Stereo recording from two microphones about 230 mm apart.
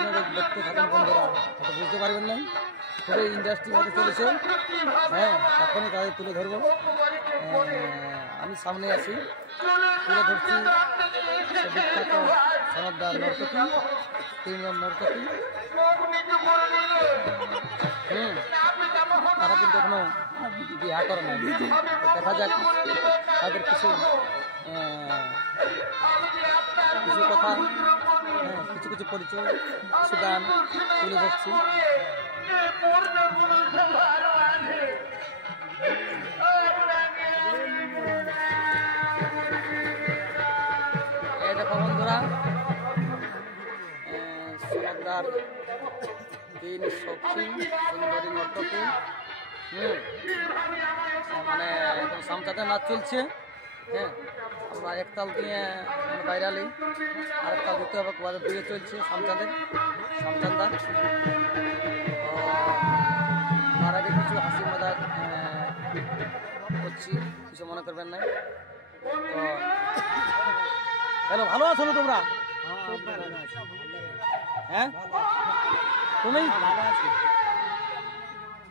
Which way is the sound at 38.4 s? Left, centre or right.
Right.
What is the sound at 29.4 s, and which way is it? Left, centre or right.
Music, right.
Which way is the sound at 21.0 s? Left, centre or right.
Right.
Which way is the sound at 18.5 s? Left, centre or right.
Right.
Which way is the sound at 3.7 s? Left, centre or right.
Right.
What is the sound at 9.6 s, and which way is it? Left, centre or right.
Music, right.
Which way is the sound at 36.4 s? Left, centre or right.
Right.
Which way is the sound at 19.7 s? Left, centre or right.
Right.